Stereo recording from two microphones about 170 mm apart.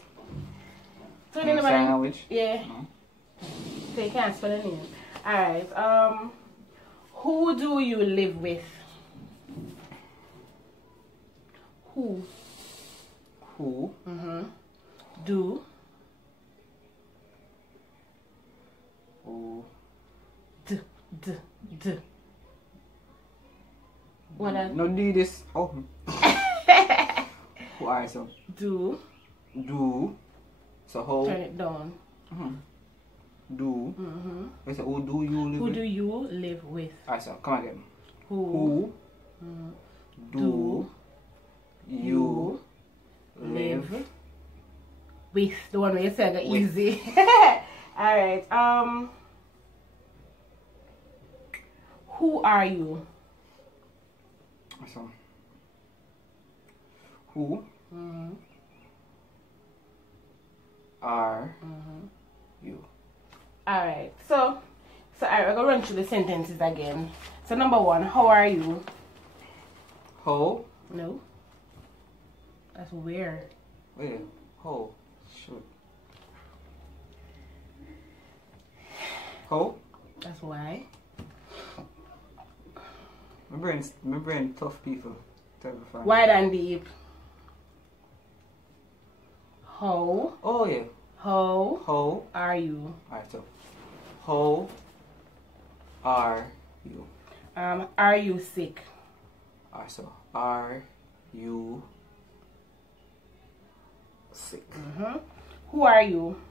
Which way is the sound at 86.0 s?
10° right (ahead or behind).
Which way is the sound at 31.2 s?
10° right (ahead or behind).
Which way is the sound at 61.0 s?
15° left (ahead or behind).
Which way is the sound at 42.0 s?
15° left (ahead or behind).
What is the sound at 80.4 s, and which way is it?
Speech, 5° right (ahead or behind).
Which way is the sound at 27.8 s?
20° left (ahead or behind).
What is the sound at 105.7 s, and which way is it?
Speech, 10° right (ahead or behind).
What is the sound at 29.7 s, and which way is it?
Speech, 15° left (ahead or behind).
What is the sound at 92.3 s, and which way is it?
Speech, 5° right (ahead or behind).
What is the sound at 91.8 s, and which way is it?
Speech, 20° left (ahead or behind).